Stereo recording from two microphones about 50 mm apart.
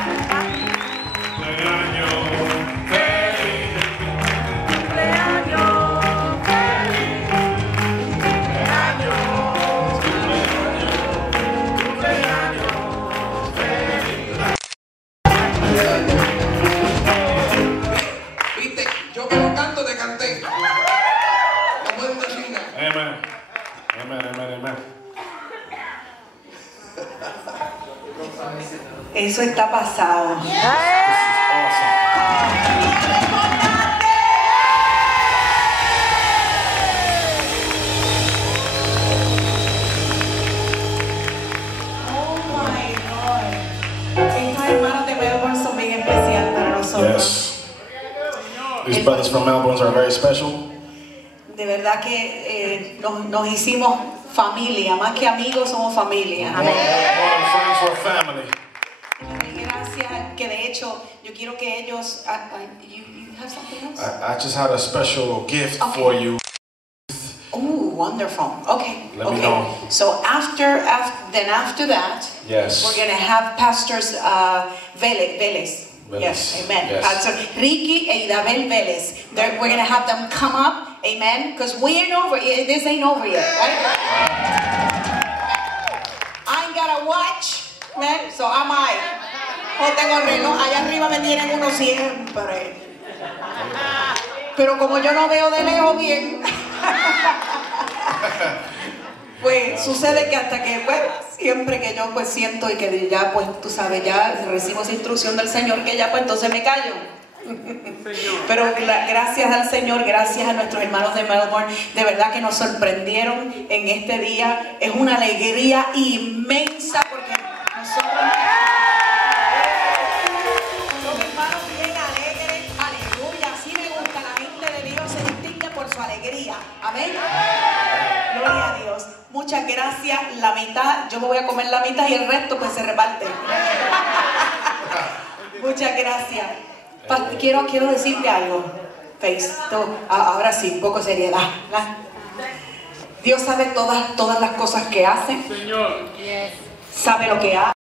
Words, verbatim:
Eso está pasado. Oh my God. Estos hermanos de Melbourne son bien especiales para nosotros. Yes. These brothers from Melbourne are very special. De verdad que eh, nos, nos hicimos familia, más que amigos somos familia. Amén. Friends were family. Que de hecho yo quiero que ellos. I, I, you, you have something else? I, I just had a special gift okay. for you. Oh, wonderful. Okay. Let okay. me know. So after, after, then after that, yes, we're gonna have pastors uh, Vélez. Vélez. Yes, amen. Yes. Uh, so Ricky and Idabel Vélez. They're, we're gonna have them come up, amen. Because we ain't over. This ain't over yet, right? I ain't got a watch, man. So I'm I. No tengo reloj, allá arriba me tienen uno siempre. Pero como yo no veo de lejos bien, pues sucede que hasta que, pues, siempre que yo pues siento y que ya, pues, tú sabes, ya recibo esa instrucción del Señor, que ya, pues, entonces me callo. Pero la, gracias al Señor, gracias a nuestros hermanos de Melbourne, de verdad que nos sorprendieron en este día. Es una alegría inmensa porque nosotros... Amén. Gloria a Dios. Muchas gracias. La mitad, yo me voy a comer la mitad y el resto pues se reparte. Muchas gracias. Quiero, quiero decirte algo, Face. Ahora sí, un poco de seriedad. Dios sabe todas, todas las cosas que hace. Sabe lo que hace.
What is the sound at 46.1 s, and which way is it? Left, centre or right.
Music, right.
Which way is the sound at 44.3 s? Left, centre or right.
Centre.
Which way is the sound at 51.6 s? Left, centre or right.
Centre.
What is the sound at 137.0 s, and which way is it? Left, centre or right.
A woman's voice, centre.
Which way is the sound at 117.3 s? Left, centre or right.
Right.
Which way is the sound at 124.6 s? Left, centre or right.
Right.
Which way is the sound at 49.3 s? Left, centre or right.
Centre.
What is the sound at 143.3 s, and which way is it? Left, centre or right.
A woman's voice, right.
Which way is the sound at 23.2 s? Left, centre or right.
Right.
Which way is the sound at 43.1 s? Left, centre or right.
Right.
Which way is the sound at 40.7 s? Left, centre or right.
Centre.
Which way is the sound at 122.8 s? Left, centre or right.
Right.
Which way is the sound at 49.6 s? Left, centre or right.
Centre.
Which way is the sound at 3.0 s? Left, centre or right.
Left.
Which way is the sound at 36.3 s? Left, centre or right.
Left.